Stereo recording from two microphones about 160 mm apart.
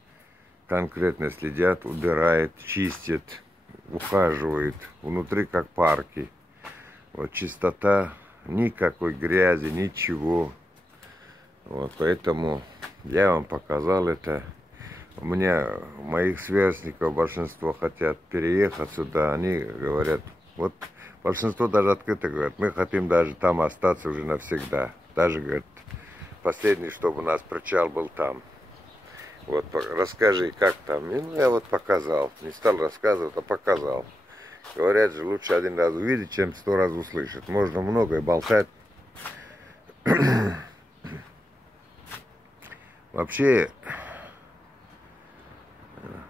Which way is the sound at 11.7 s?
25° right (ahead or behind).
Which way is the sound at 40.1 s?
25° right (ahead or behind).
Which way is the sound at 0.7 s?
15° right (ahead or behind).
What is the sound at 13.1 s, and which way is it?
Speech, 15° right (ahead or behind).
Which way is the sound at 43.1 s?
10° right (ahead or behind).